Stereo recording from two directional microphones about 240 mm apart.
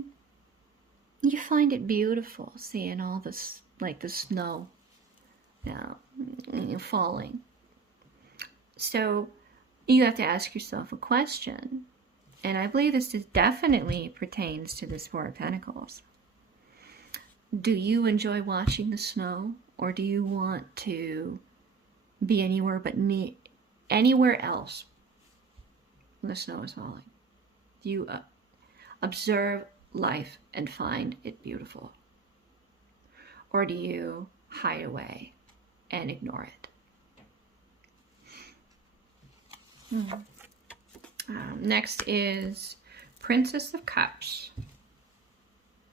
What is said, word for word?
you find it beautiful seeing all this, like the snow now falling. So you have to ask yourself a question, and I believe this is definitely pertains to this Four of Pentacles. Do you enjoy watching the snow, or do you want to be anywhere but ne anywhere else when the snow is falling? Do you uh, observe life and find it beautiful, or do you hide away and ignore it? Mm-hmm. um, next is Princess of Cups.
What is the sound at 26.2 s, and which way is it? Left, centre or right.
Speech, right.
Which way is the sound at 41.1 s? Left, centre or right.
Right.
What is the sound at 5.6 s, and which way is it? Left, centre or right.
Speech, right.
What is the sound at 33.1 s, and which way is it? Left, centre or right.
Speech, right.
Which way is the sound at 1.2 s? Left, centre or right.
Right.